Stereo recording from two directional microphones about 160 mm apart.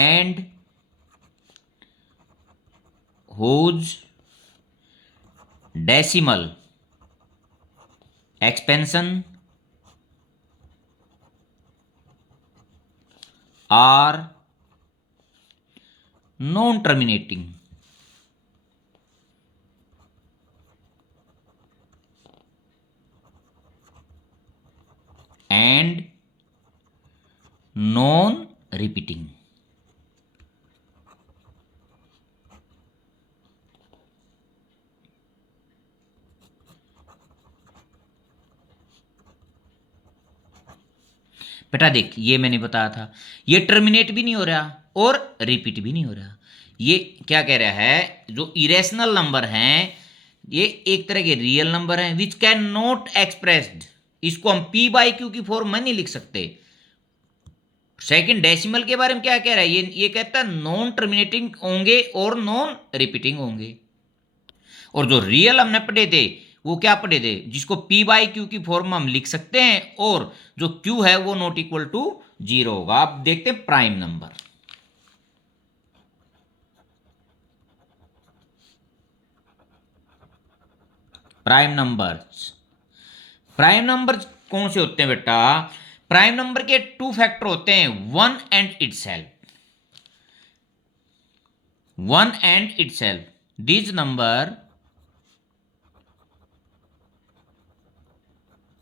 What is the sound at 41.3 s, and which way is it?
Speech, 15° left (ahead or behind).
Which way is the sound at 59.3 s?
Centre (ahead or behind).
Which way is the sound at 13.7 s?
15° left (ahead or behind).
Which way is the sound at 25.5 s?
20° left (ahead or behind).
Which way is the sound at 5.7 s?
10° left (ahead or behind).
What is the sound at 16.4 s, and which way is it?
A man's voice, 15° left (ahead or behind).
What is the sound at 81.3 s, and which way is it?
Speech, 20° left (ahead or behind).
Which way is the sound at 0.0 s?
15° left (ahead or behind).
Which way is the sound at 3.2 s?
15° left (ahead or behind).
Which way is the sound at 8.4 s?
15° left (ahead or behind).